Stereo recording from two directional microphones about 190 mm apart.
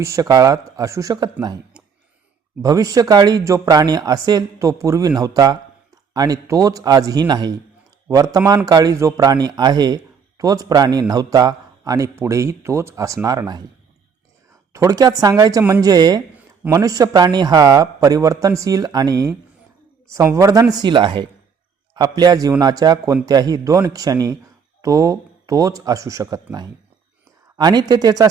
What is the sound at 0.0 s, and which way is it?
Speech, 15° right (ahead or behind).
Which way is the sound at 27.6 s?
20° right (ahead or behind).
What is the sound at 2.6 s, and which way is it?
Speech, 20° right (ahead or behind).